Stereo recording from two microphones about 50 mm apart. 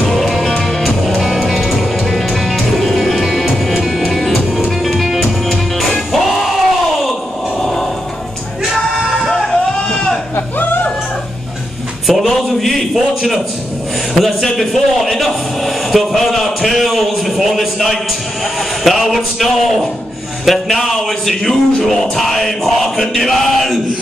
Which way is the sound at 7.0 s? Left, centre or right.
Centre.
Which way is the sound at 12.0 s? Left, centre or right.
Centre.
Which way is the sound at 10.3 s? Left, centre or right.
Left.